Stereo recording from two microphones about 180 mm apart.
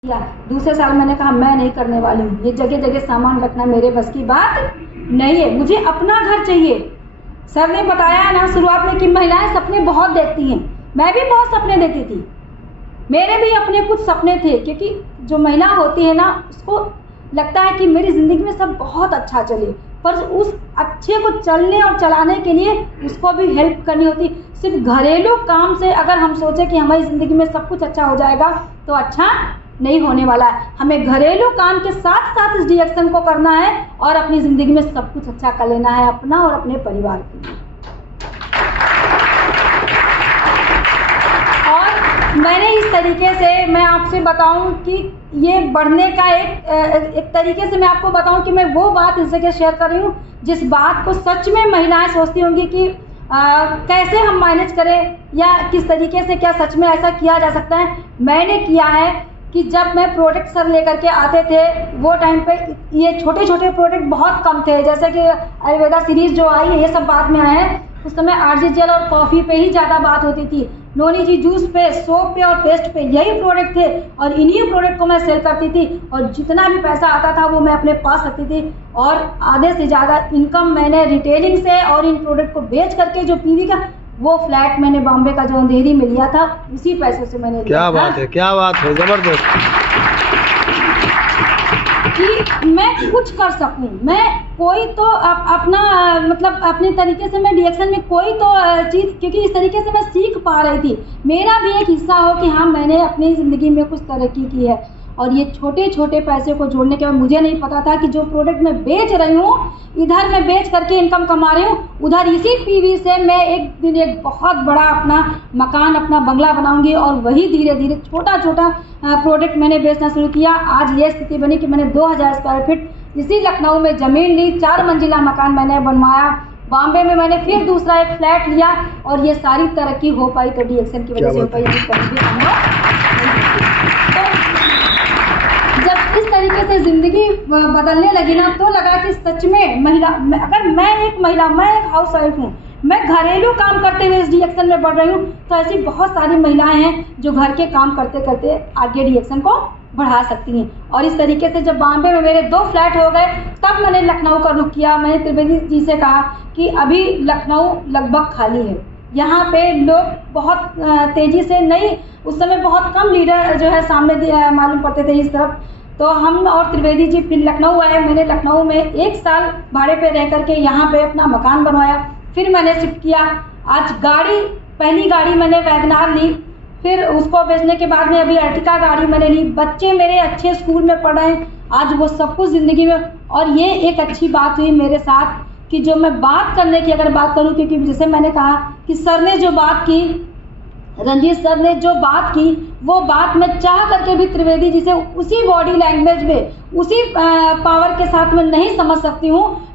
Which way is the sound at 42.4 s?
30° left (ahead or behind).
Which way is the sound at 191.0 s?
35° left (ahead or behind).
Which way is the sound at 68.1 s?
30° left (ahead or behind).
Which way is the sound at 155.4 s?
30° left (ahead or behind).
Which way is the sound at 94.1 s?
30° left (ahead or behind).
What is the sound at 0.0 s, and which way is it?
A woman's voice, 40° left (ahead or behind).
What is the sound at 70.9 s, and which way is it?
A woman's voice, 30° left (ahead or behind).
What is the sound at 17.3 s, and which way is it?
A woman's voice, 30° left (ahead or behind).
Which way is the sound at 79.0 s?
35° left (ahead or behind).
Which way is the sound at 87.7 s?
5° left (ahead or behind).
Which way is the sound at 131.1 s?
5° left (ahead or behind).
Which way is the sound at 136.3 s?
60° left (ahead or behind).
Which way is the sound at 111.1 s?
30° left (ahead or behind).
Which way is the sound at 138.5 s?
60° left (ahead or behind).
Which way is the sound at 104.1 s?
30° left (ahead or behind).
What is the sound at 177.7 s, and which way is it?
A woman's voice, 35° left (ahead or behind).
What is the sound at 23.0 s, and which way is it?
A woman's voice, 30° left (ahead or behind).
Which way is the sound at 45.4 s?
30° left (ahead or behind).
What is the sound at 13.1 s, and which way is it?
A woman's voice, 30° left (ahead or behind).